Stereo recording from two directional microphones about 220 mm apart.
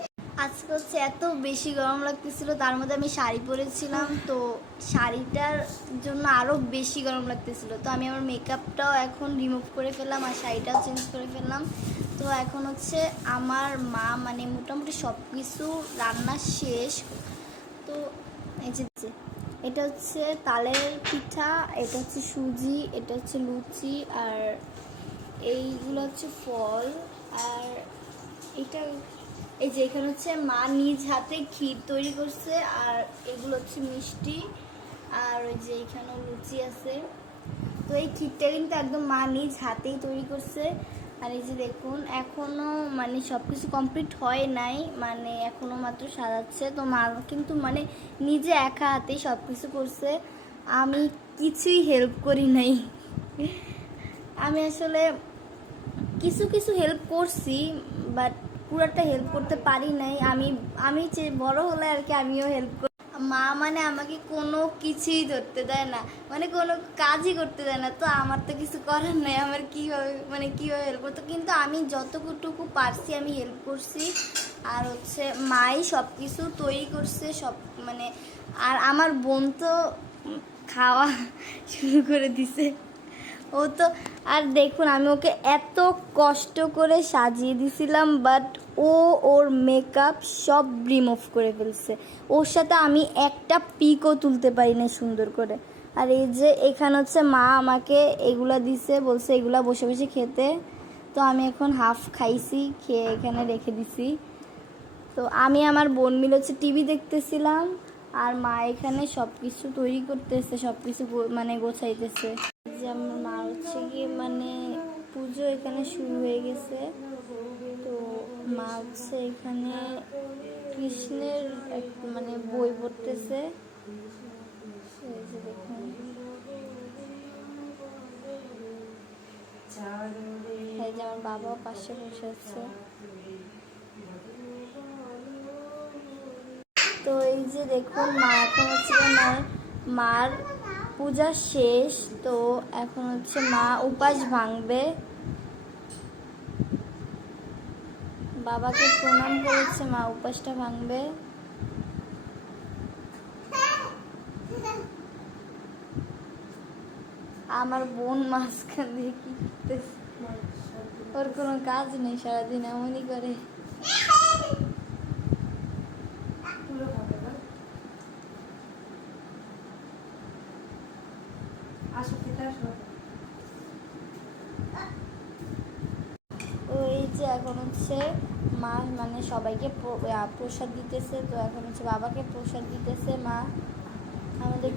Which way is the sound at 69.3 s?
5° right (ahead or behind).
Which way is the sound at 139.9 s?
5° right (ahead or behind).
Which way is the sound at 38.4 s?
15° right (ahead or behind).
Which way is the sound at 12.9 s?
Centre (ahead or behind).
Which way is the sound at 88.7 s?
15° right (ahead or behind).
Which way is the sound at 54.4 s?
10° right (ahead or behind).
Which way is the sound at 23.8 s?
20° right (ahead or behind).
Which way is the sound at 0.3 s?
5° left (ahead or behind).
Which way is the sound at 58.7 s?
10° right (ahead or behind).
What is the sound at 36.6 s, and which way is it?
A woman's voice, 25° right (ahead or behind).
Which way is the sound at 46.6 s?
Centre (ahead or behind).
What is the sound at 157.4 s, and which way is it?
A woman's voice, 5° right (ahead or behind).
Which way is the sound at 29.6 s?
20° right (ahead or behind).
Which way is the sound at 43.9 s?
Centre (ahead or behind).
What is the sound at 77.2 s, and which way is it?
A woman's voice, centre (ahead or behind).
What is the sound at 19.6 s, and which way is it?
A woman's voice, 10° right (ahead or behind).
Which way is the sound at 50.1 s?
10° right (ahead or behind).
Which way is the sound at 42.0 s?
5° right (ahead or behind).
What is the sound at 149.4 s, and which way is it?
Speech, 5° right (ahead or behind).